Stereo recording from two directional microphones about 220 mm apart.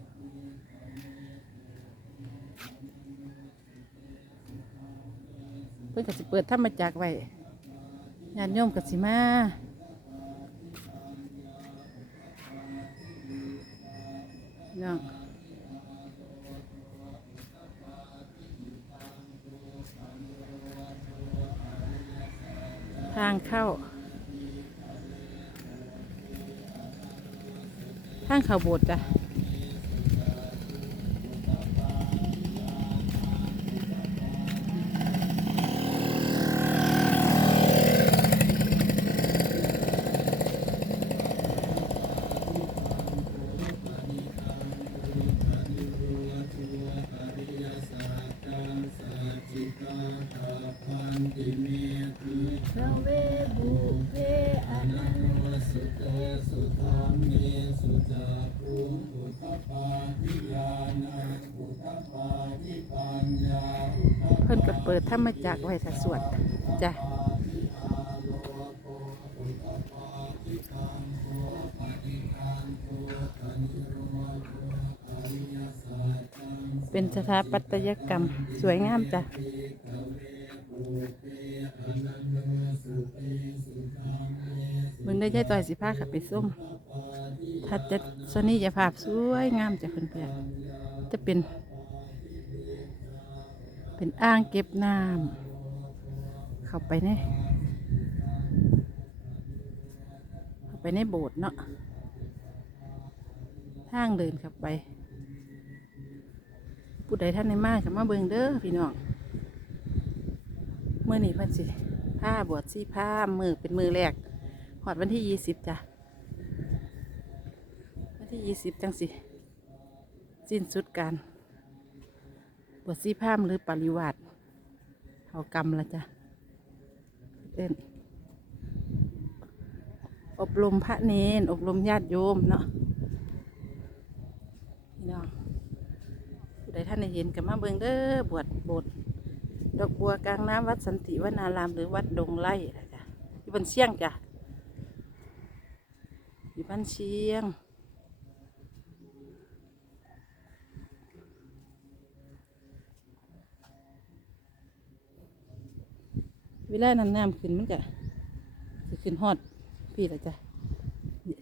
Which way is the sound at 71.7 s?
45° right (ahead or behind).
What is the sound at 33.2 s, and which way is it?
Motorcycle, 35° right (ahead or behind).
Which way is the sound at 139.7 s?
15° left (ahead or behind).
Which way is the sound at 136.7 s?
Centre (ahead or behind).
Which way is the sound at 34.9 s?
35° right (ahead or behind).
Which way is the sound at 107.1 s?
5° right (ahead or behind).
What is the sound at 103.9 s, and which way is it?
Speech, 5° right (ahead or behind).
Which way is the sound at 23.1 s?
5° left (ahead or behind).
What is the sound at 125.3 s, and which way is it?
Speech, 5° right (ahead or behind).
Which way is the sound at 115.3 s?
10° right (ahead or behind).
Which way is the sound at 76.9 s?
5° left (ahead or behind).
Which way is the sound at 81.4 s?
50° right (ahead or behind).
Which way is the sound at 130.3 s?
10° right (ahead or behind).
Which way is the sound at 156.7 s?
20° right (ahead or behind).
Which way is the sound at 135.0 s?
Centre (ahead or behind).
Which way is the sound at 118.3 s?
10° right (ahead or behind).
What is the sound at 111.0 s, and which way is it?
Speech, 10° right (ahead or behind).